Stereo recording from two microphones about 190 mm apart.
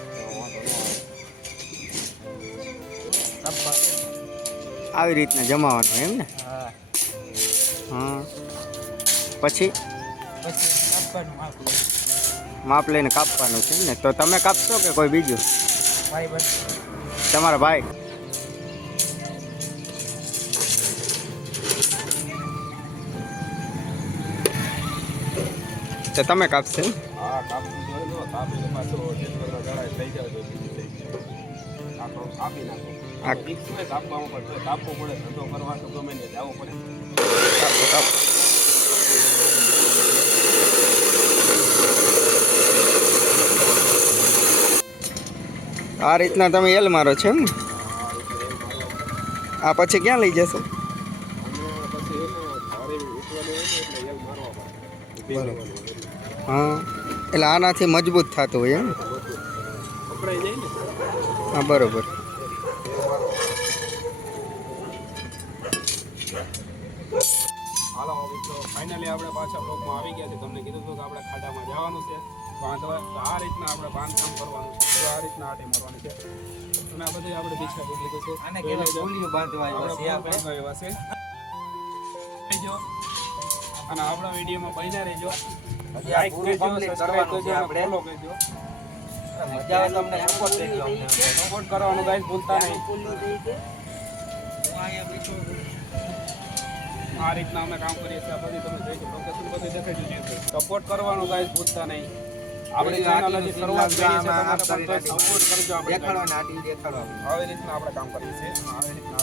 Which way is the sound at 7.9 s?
20° left (ahead or behind).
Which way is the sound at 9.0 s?
5° left (ahead or behind).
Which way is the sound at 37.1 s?
5° right (ahead or behind).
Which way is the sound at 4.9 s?
15° left (ahead or behind).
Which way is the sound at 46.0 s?
Centre (ahead or behind).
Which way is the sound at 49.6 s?
Centre (ahead or behind).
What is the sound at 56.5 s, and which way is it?
Speech, 5° left (ahead or behind).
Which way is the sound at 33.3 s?
5° right (ahead or behind).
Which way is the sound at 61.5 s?
5° left (ahead or behind).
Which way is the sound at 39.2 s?
5° right (ahead or behind).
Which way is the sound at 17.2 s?
10° left (ahead or behind).